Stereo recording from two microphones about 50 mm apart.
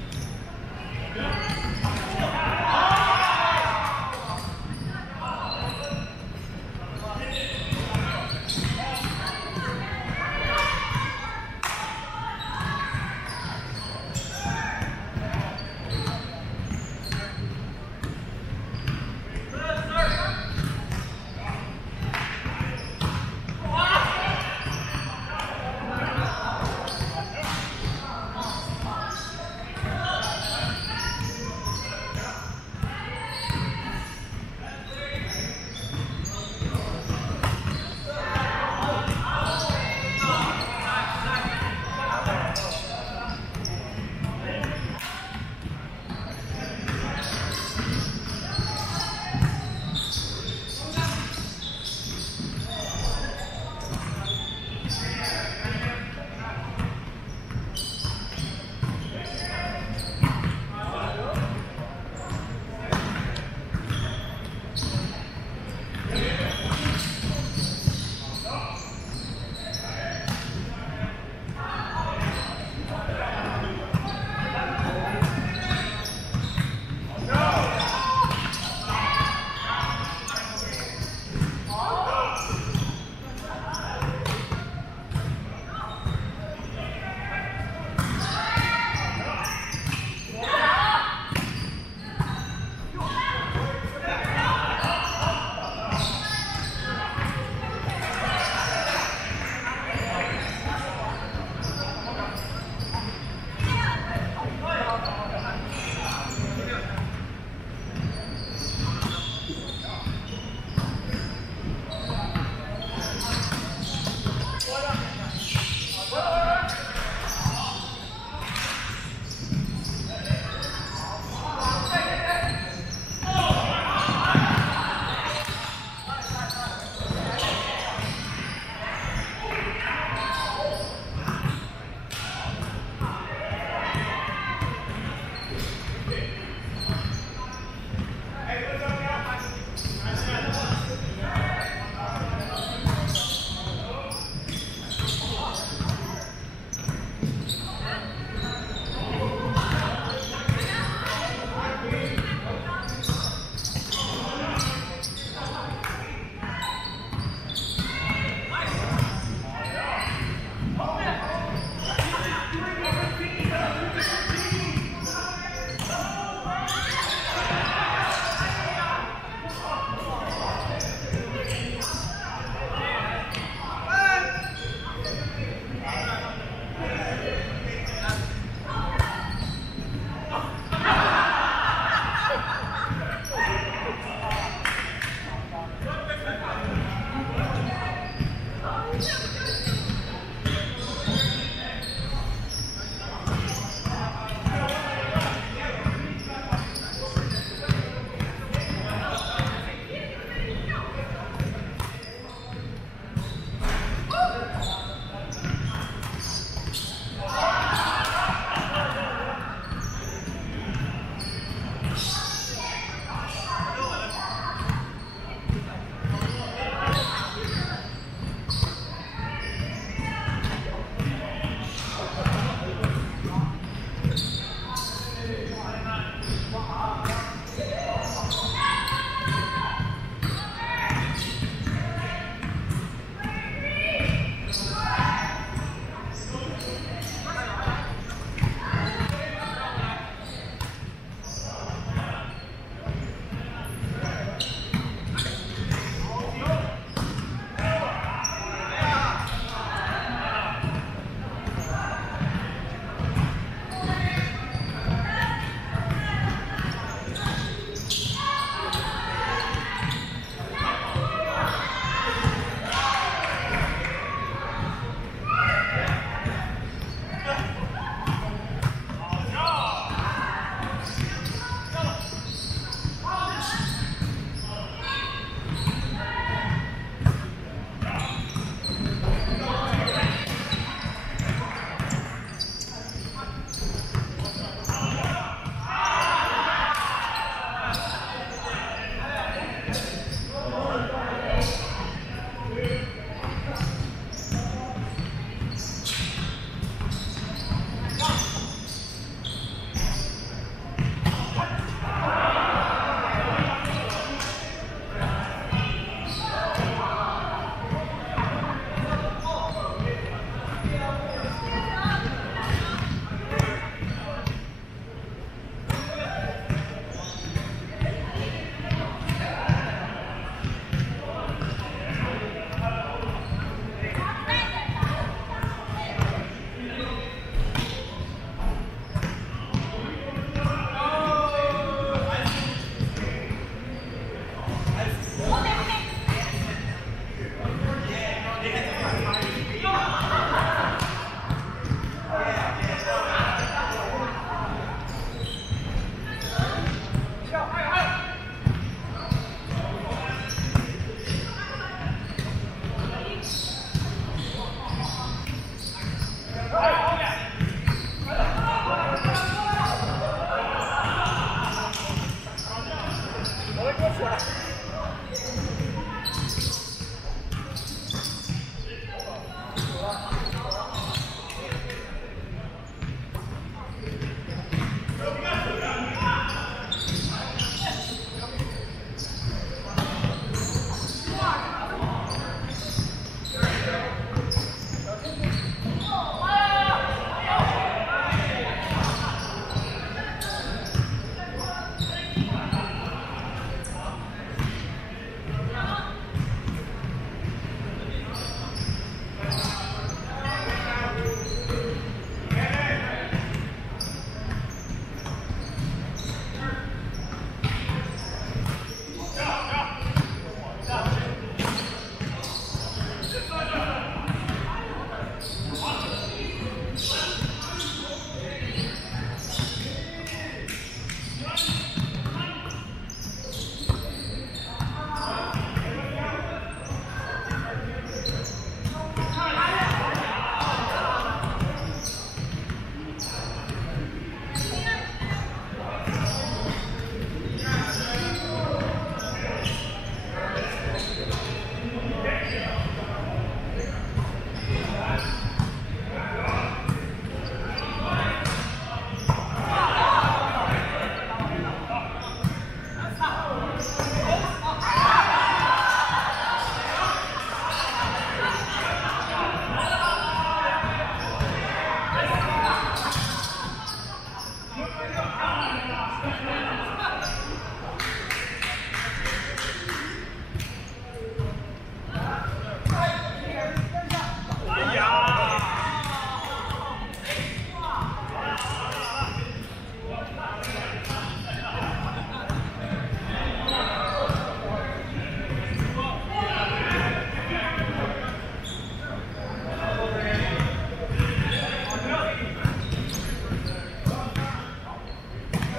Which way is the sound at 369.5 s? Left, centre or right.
Centre.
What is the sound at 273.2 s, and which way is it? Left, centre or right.
Basketball bounce, centre.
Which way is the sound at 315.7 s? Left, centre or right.
Centre.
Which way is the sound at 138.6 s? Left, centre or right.
Centre.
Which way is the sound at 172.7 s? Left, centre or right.
Centre.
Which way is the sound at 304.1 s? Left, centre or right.
Centre.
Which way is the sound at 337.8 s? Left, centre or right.
Centre.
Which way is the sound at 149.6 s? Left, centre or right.
Centre.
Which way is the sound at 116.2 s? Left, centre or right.
Centre.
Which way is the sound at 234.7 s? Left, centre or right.
Centre.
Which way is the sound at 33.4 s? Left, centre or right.
Centre.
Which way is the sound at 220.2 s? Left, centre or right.
Centre.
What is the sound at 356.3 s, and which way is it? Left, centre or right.
Basketball bounce, centre.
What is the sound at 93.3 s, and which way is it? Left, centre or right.
Basketball bounce, centre.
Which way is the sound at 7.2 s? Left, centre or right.
Centre.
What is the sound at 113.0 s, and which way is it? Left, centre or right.
Basketball bounce, centre.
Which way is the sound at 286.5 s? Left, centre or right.
Centre.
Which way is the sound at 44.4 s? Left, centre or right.
Centre.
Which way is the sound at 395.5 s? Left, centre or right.
Centre.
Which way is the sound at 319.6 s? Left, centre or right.
Centre.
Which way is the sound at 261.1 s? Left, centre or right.
Centre.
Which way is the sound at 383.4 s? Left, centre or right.
Centre.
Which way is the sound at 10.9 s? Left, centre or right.
Centre.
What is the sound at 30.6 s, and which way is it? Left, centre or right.
Basketball bounce, centre.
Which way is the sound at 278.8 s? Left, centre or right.
Centre.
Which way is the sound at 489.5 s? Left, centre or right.
Centre.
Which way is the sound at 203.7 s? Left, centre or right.
Centre.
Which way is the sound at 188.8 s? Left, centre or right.
Centre.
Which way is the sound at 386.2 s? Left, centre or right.
Centre.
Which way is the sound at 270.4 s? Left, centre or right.
Centre.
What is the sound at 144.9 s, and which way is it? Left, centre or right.
Basketball bounce, centre.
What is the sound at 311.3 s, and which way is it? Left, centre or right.
Basketball bounce, centre.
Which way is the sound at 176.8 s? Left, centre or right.
Centre.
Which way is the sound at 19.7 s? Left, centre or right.
Centre.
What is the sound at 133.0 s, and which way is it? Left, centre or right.
Basketball bounce, centre.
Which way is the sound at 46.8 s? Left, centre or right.
Centre.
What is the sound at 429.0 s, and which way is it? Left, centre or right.
Basketball bounce, centre.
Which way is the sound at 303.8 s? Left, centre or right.
Centre.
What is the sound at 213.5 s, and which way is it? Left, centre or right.
Basketball bounce, centre.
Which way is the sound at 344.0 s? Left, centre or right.
Centre.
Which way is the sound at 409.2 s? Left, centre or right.
Centre.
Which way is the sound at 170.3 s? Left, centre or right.
Centre.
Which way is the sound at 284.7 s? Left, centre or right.
Centre.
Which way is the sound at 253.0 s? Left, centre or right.
Centre.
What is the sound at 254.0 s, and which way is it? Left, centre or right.
Basketball bounce, centre.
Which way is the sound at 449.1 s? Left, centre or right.
Centre.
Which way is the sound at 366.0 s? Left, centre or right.
Centre.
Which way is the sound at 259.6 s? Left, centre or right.
Centre.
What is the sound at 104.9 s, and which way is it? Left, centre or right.
Basketball bounce, centre.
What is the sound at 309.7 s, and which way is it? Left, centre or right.
Basketball bounce, centre.